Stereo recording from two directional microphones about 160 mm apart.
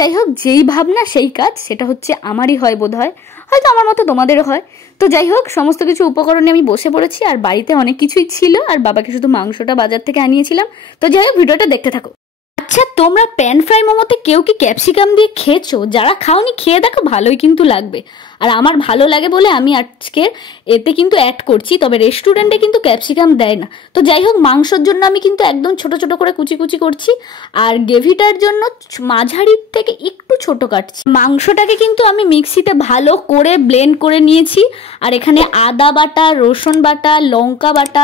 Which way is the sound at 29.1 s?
40° left (ahead or behind).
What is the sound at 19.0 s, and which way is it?
A woman's voice, 30° left (ahead or behind).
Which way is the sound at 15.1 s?
35° left (ahead or behind).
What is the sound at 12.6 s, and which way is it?
A woman's voice, 45° left (ahead or behind).